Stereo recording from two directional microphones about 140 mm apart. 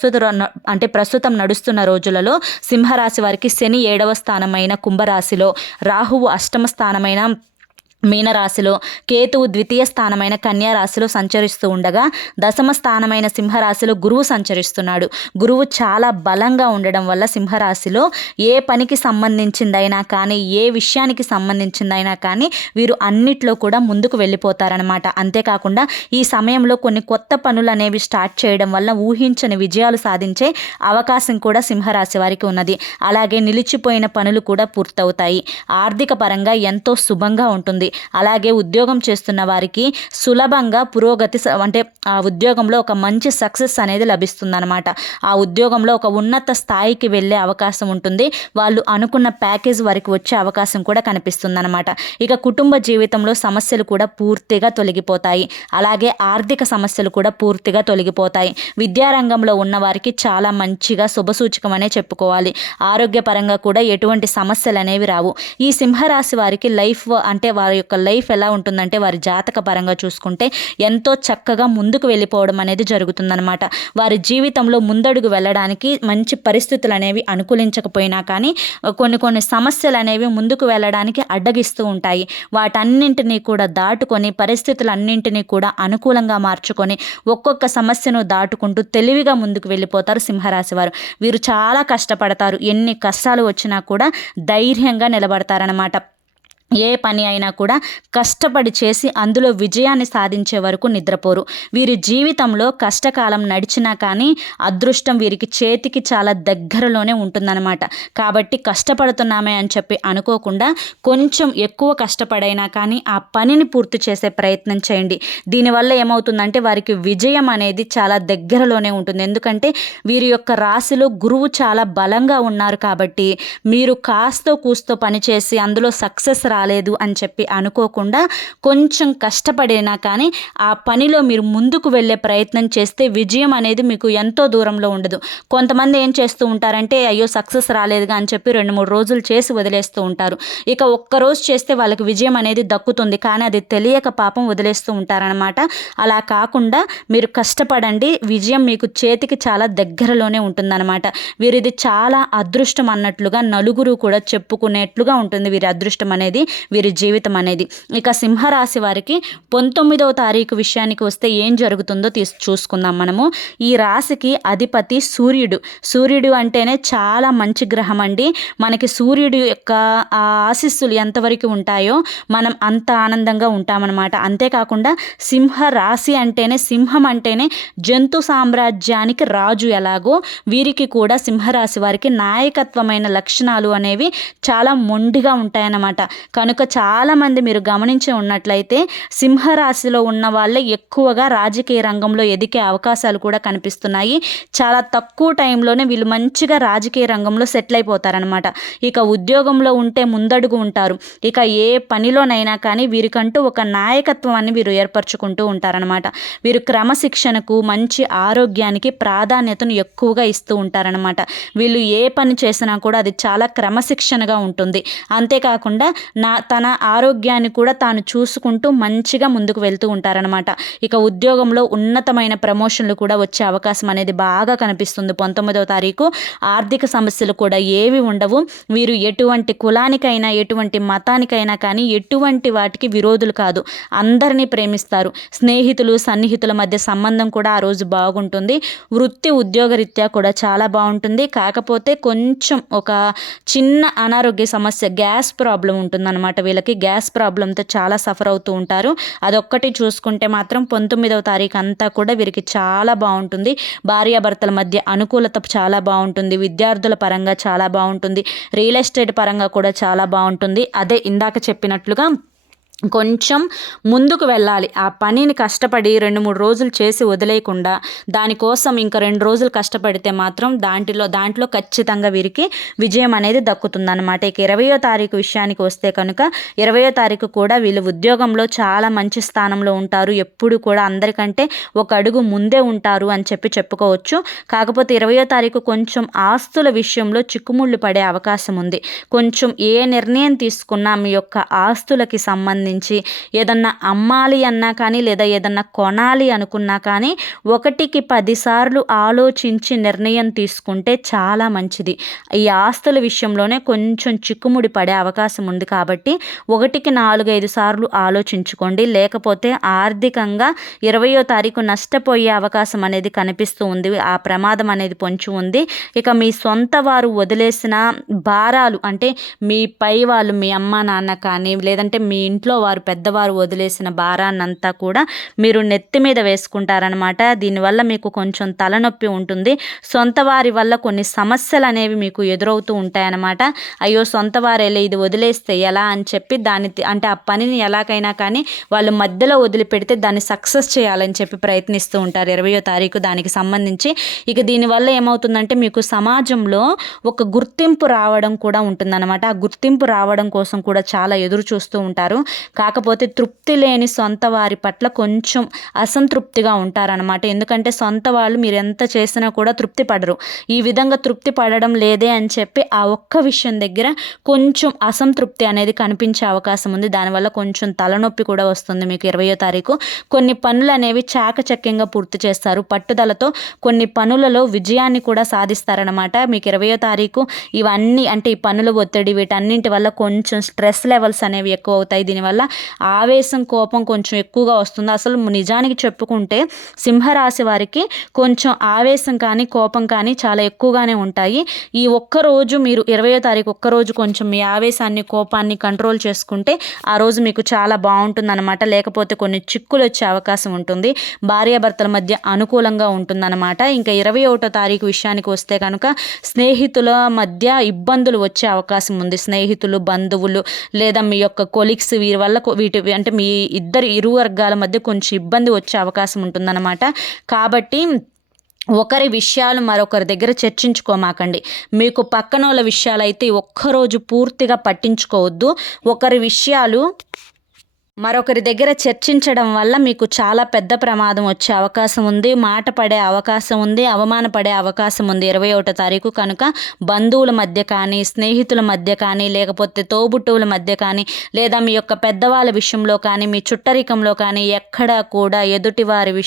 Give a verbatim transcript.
ప్రస్తుత అంటే ప్రస్తుతం నడుస్తున్న రోజులలో సింహరాశి వారికి శని ఏడవ స్థానమైన కుంభరాశిలో, రాహువు అష్టమ స్థానమైన మీనరాశిలో, కేతువు ద్వితీయ స్థానమైన కన్యా రాశిలో సంచరిస్తూ ఉండగా దశమ స్థానమైన సింహరాశిలో గురువు సంచరిస్తున్నాడు. గురువు చాలా బలంగా ఉండడం వల్ల సింహరాశిలో ఏ పనికి సంబంధించిందైనా కానీ, ఏ విషయానికి సంబంధించిందైనా కానీ వీరు అన్నిట్లో కూడా ముందుకు వెళ్ళిపోతారనమాట. అంతేకాకుండా ఈ సమయంలో కొన్ని కొత్త పనులు అనేవి స్టార్ట్ చేయడం వల్ల ఊహించని విజయాలు సాధించే అవకాశం కూడా సింహరాశి వారికి ఉన్నది. అలాగే నిలిచిపోయిన పనులు కూడా పూర్తవుతాయి. ఆర్థిక పరంగా ఎంతో శుభంగా ఉంటుంది. అలాగే ఉద్యోగం చేస్తున్న వారికి సులభంగా పురోగతి అంటే ఆ ఉద్యోగంలో ఒక మంచి సక్సెస్ అనేది లభిస్తుందన్నమాట. ఆ ఉద్యోగంలో ఒక ఉన్నత స్థాయికి వెళ్ళే అవకాశం ఉంటుంది. వాళ్ళు అనుకున్న ప్యాకేజ్ వారికి వచ్చే అవకాశం కూడా కనిపిస్తుందన్నమాట. ఇక కుటుంబ జీవితంలో సమస్యలు కూడా పూర్తిగా తొలగిపోతాయి. అలాగే ఆర్థిక సమస్యలు కూడా పూర్తిగా తొలగిపోతాయి. విద్యారంగంలో ఉన్న వారికి చాలా మంచిగా శుభసూచకమనే చెప్పుకోవాలి. ఆరోగ్యపరంగా కూడా ఎటువంటి సమస్యలు అనేవి రావు. ఈ సింహరాశి వారికి లైఫ్ అంటే వారి యొక్క లైఫ్ ఎలా ఉంటుందంటే వారి జాతక పరంగా చూసుకుంటే ఎంతో చక్కగా ముందుకు వెళ్ళిపోవడం అనేది జరుగుతుందన్నమాట. వారి జీవితంలో ముందడుగు వెళ్ళడానికి మంచి పరిస్థితులు అనేవి అనుకూలించకపోయినా కానీ కొన్ని కొన్ని సమస్యలు అనేవి ముందుకు వెళ్ళడానికి అడ్డగిస్తూ ఉంటాయి. వాటన్నింటినీ కూడా దాటుకొని పరిస్థితులన్నింటినీ కూడా అనుకూలంగా మార్చుకొని ఒక్కొక్క సమస్యను దాటుకుంటూ తెలివిగా ముందుకు వెళ్ళిపోతారు సింహరాశి వారు. వీరు చాలా కష్టపడతారు. ఎన్ని కష్టాలు వచ్చినా కూడా ధైర్యంగా నిలబడతారనమాట. ఏ పని అయినా కూడా కష్టపడి చేసి అందులో విజయాన్ని సాధించే వరకు నిద్రపోరు. వీరి జీవితంలో కష్టకాలం నడిచినా కానీ అదృష్టం వీరికి చేతికి చాలా దగ్గరలోనే ఉంటుందన్నమాట. కాబట్టి కష్టపడుతున్నామే అని చెప్పి అనుకోకుండా కొంచెం ఎక్కువ కష్టపడైనా కానీ ఆ పనిని పూర్తి చేసే ప్రయత్నం చేయండి. దీనివల్ల ఏమవుతుందంటే వారికి విజయం అనేది చాలా దగ్గరలోనే ఉంటుంది. ఎందుకంటే వీరి యొక్క రాశిలో గురువు చాలా బలంగా ఉన్నారు కాబట్టి మీరు కాస్తో కూస్తో పనిచేసి అందులో సక్సెస్ రా రాలేదు అని చెప్పి అనుకోకుండా కొంచెం కష్టపడినా కానీ ఆ పనిలో మీరు ముందుకు వెళ్ళే ప్రయత్నం చేస్తే విజయం అనేది మీకు ఎంతో దూరంలో ఉండదు. కొంతమంది ఏం చేస్తూ ఉంటారంటే అయ్యో సక్సెస్ రాలేదుగా అని చెప్పి రెండు మూడు రోజులు చేసి వదిలేస్తూ ఉంటారు. ఇక ఒక్కరోజు చేస్తే వాళ్ళకి విజయం అనేది దక్కుతుంది, కానీ అది తెలియక పాపం వదిలేస్తూ ఉంటారనమాట. అలా కాకుండా మీరు కష్టపడండి, విజయం మీకు చేతికి చాలా దగ్గరలోనే ఉంటుందన్నమాట. వీరిది చాలా అదృష్టం అన్నట్లుగా నలుగురు కూడా చెప్పుకునేట్లుగా ఉంటుంది వీరి అదృష్టం అనేది, వీరి జీవితం అనేది. ఇక సింహరాశి వారికి పంతొమ్మిదవ తారీఖు విషయానికి వస్తే ఏం జరుగుతుందో తీసి చూసుకుందాం మనము. ఈ రాశికి అధిపతి సూర్యుడు. సూర్యుడు అంటేనే చాలా మంచి గ్రహం అండి. మనకి సూర్యుడు యొక్క ఆశీస్సులు ఎంతవరకు ఉంటాయో మనం అంత ఆనందంగా ఉంటామన్నమాట. అంతేకాకుండా సింహ రాశి అంటేనే, సింహం అంటేనే జంతు సామ్రాజ్యానికి రాజు ఎలాగో వీరికి కూడా సింహరాశి వారికి నాయకత్వమైన లక్షణాలు అనేవి చాలా మొండిగా ఉంటాయన్నమాట. కనుక చాలామంది మీరు గమనించి ఉన్నట్లయితే సింహరాశిలో ఉన్న వాళ్ళే ఎక్కువగా రాజకీయ రంగంలో ఎదిగే అవకాశాలు కూడా కనిపిస్తున్నాయి. చాలా తక్కువ టైంలోనే వీళ్ళు మంచిగా రాజకీయ రంగంలో సెటిల్ అయిపోతారనమాట. ఇక ఉద్యోగంలో ఉంటే ముందడుగు ఉంటారు. ఇక ఏ పనిలోనైనా కానీ వీరికంటూ ఒక నాయకత్వాన్ని వీరు ఏర్పరచుకుంటూ ఉంటారనమాట. వీరు క్రమశిక్షణకు, మంచి ఆరోగ్యానికి ప్రాధాన్యతను ఎక్కువగా ఇస్తూ ఉంటారనమాట. వీళ్ళు ఏ పని చేసినా కూడా అది చాలా క్రమశిక్షణగా ఉంటుంది. అంతేకాకుండా నా తన ఆరోగ్యాన్ని కూడా తాను చూసుకుంటూ మంచిగా ముందుకు వెళ్తూ ఉంటారనమాట. ఇక ఉద్యోగంలో ఉన్నతమైన ప్రమోషన్లు కూడా వచ్చే అవకాశం అనేది బాగా కనిపిస్తుంది పంతొమ్మిదవ తారీఖు. ఆర్థిక సమస్యలు కూడా ఏవి ఉండవు. వీరు ఎటువంటి కులానికైనా ఎటువంటి మతానికైనా కానీ ఎటువంటి వాటికి విరోధులు కాదు, అందరినీ ప్రేమిస్తారు. స్నేహితులు సన్నిహితుల మధ్య సంబంధం కూడా ఆ రోజు బాగుంటుంది. వృత్తి ఉద్యోగరీత్యా కూడా చాలా బాగుంటుంది. కాకపోతే కొంచెం ఒక చిన్న అనారోగ్య సమస్య, గ్యాస్ ప్రాబ్లం ఉంటుందన్నమాట. వీళ్ళకి గ్యాస్ ప్రాబ్లంతో చాలా సఫర్ అవుతూ ఉంటారు. అదొక్కటి చూసుకుంటే మాత్రం పంతొమ్మిదవ తారీఖు అంతా కూడా వీరికి చాలా బాగుంటుంది. భార్యాభర్తల మధ్య అనుకూలత చాలా బాగుంటుంది. విద్యార్థుల పరంగా చాలా బాగుంటుంది. రియల్ ఎస్టేట్ పరంగా కూడా చాలా బాగుంటుంది. అదే ఇందాక చెప్పినట్లుగా కొంచెం ముందుకు వెళ్ళాలి. ఆ పనిని కష్టపడి రెండు మూడు రోజులు చేసి వదిలేయకుండా దానికోసం ఇంకా రెండు రోజులు కష్టపడితే మాత్రం దాంట్లో దాంట్లో ఖచ్చితంగా వీరికి విజయం అనేది దక్కుతుందన్నమాట. ఇక ఇరవయో తారీఖు విషయానికి వస్తే కనుక ఇరవయో తారీఖు కూడా వీళ్ళు ఉద్యోగంలో చాలా మంచి స్థానంలో ఉంటారు. ఎప్పుడు కూడా అందరికంటే ఒక అడుగు ముందే ఉంటారు అని చెప్పి చెప్పుకోవచ్చు. కాకపోతే ఇరవయో తారీఖు కొంచెం ఆస్తుల విషయంలో చిక్కుముళ్ళు పడే అవకాశం ఉంది. కొంచెం ఏ నిర్ణయం తీసుకున్నా మీ యొక్క ఆస్తులకి సంబంధించి నుంచి ఏదన్నా అమ్మాలి అన్నా కానీ లేదా ఏదన్నా కొనాలి అనుకున్నా కానీ ఒకటికి పదిసార్లు ఆలోచించి నిర్ణయం తీసుకుంటే చాలా మంచిది. ఈ ఆస్తుల విషయంలోనే కొంచెం చిక్కుముడి పడే అవకాశం ఉంది కాబట్టి ఒకటికి నాలుగు ఐదు సార్లు ఆలోచించుకోండి. లేకపోతే ఆర్థికంగా ఇరవయో తారీఖు నష్టపోయే అవకాశం అనేది కనిపిస్తూ ఉంది. ఆ ప్రమాదం అనేది పొంచి ఉంది. ఇక మీ సొంత వారు వదిలేసిన భారాలు అంటే మీ పై వాళ్ళు మీ అమ్మ నాన్న కానీ లేదంటే మీ ఇంట్లో వారు పెద్దవారు వదిలేసిన భారాన్నంతా కూడా మీరు నెత్తి మీద వేసుకుంటారనమాట. దీనివల్ల మీకు కొంచెం తలనొప్పి ఉంటుంది. సొంత వారి వల్ల కొన్ని సమస్యలు అనేవి మీకు ఎదురవుతూ ఉంటాయన్నమాట. అయ్యో సొంత వారేలే ఇది వదిలేస్తే ఎలా అని చెప్పి దాన్ని అంటే ఆ పనిని ఎలాగైనా కానీ వాళ్ళు మధ్యలో వదిలిపెడితే దాన్ని సక్సెస్ చేయాలని చెప్పి ప్రయత్నిస్తూ ఉంటారు ఇరవయో తారీఖు దానికి సంబంధించి. ఇక దీనివల్ల ఏమవుతుందంటే మీకు సమాజంలో ఒక గుర్తింపు రావడం కూడా ఉంటుందన్నమాట. ఆ గుర్తింపు రావడం కోసం కూడా చాలా ఎదురు చూస్తూ ఉంటారు. కాకపోతే తృప్తి లేని సొంత వారి పట్ల కొంచెం అసంతృప్తిగా ఉంటారనమాట. ఎందుకంటే సొంత వాళ్ళు మీరు ఎంత చేసినా కూడా తృప్తి పడరు. ఈ విధంగా తృప్తి పడడం లేదే అని చెప్పి ఆ ఒక్క విషయం దగ్గర కొంచెం అసంతృప్తి అనేది కనిపించే అవకాశం ఉంది. దానివల్ల కొంచెం తలనొప్పి కూడా వస్తుంది మీకు ఇరవయో తారీఖు. కొన్ని పనులు అనేవి చాకచక్యంగా పూర్తి చేస్తారు. పట్టుదలతో కొన్ని పనులలో విజయాన్ని కూడా సాధిస్తారనమాట. మీకు ఇరవయో తారీఖు ఇవన్నీ అంటే ఈ పనుల ఒత్తిడి వీటన్నింటి వల్ల కొంచెం స్ట్రెస్ లెవెల్స్ అనేవి ఎక్కువ అవుతాయి. దీనివల్ల ఆవేశం కోపం కొంచెం ఎక్కువగా వస్తుంది. అసలు నిజానికి చెప్పుకుంటే సింహరాశి వారికి కొంచెం ఆవేశం కానీ కోపం కానీ చాలా ఎక్కువగానే ఉంటాయి. ఈ ఒక్కరోజు మీరు ఇరవయో తారీఖు ఒక్కరోజు కొంచెం మీ ఆవేశాన్ని కోపాన్ని కంట్రోల్ చేసుకుంటే ఆ రోజు మీకు చాలా బాగుంటుందన్నమాట. లేకపోతే కొన్ని చిక్కులు వచ్చే అవకాశం ఉంటుంది. భార్యాభర్తల మధ్య అనుకూలంగా ఉంటుందన్నమాట. ఇంకా ఇరవై ఒకటో తారీఖు విషయానికి వస్తే కనుక స్నేహితుల మధ్య ఇబ్బందులు వచ్చే అవకాశం ఉంది. స్నేహితులు బంధువులు లేదా మీ యొక్క కొలీగ్స్ వీరి వల్ల వీటి అంటే మీ ఇద్దరు ఇరు వర్గాల మధ్య కొంచెం ఇబ్బంది వచ్చే అవకాశం ఉంటుందన్నమాట. కాబట్టి ఒకరి విషయాలు మరొకరి దగ్గర చర్చించుకోమాకండి. మీకు పక్కన వాళ్ళ విషయాలు అయితే ఒక్కరోజు పూర్తిగా పట్టించుకోవద్దు. ఒకరి విషయాలు మరొకరి దగ్గర చర్చించడం వల్ల మీకు చాలా పెద్ద ప్రమాదం వచ్చే అవకాశం ఉంది. మాట పడే అవకాశం ఉంది. అవమానపడే అవకాశం ఉంది ఇరవై ఒకటో తారీఖు. కనుక బంధువుల మధ్య కానీ స్నేహితుల మధ్య కానీ లేకపోతే తోబుట్టువుల మధ్య కానీ లేదా మీ యొక్క పెద్దవాళ్ళ విషయంలో కానీ మీ చుట్టరికంలో కానీ ఎక్కడా కూడా ఎదుటి వారి విషయం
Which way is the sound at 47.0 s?
35° right (ahead or behind).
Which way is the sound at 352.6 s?
20° right (ahead or behind).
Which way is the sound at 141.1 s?
30° right (ahead or behind).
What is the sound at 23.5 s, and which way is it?
Speech, 25° right (ahead or behind).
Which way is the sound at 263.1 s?
25° right (ahead or behind).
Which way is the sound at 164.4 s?
20° right (ahead or behind).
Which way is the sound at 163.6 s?
15° right (ahead or behind).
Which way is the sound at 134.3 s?
10° right (ahead or behind).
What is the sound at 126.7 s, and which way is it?
A woman's voice, 15° right (ahead or behind).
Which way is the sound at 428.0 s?
25° right (ahead or behind).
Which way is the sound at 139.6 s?
25° right (ahead or behind).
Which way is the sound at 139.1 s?
15° right (ahead or behind).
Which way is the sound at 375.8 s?
25° right (ahead or behind).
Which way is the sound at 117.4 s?
20° right (ahead or behind).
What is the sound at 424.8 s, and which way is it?
Speech, 25° right (ahead or behind).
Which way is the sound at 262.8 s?
15° right (ahead or behind).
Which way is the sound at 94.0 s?
20° right (ahead or behind).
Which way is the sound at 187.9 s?
25° right (ahead or behind).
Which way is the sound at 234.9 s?
25° right (ahead or behind).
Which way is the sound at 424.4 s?
15° right (ahead or behind).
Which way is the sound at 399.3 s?
15° right (ahead or behind).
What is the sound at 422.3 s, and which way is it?
Speech, 40° right (ahead or behind).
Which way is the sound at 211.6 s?
25° right (ahead or behind).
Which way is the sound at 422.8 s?
35° right (ahead or behind).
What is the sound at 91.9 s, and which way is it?
Speech, 10° right (ahead or behind).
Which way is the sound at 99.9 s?
15° right (ahead or behind).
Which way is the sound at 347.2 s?
30° right (ahead or behind).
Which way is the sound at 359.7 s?
20° right (ahead or behind).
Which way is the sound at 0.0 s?
25° right (ahead or behind).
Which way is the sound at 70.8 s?
30° right (ahead or behind).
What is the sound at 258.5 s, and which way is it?
Speech, 25° right (ahead or behind).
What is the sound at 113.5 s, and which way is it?
Speech, 15° right (ahead or behind).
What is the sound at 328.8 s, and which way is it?
A woman's voice, centre (ahead or behind).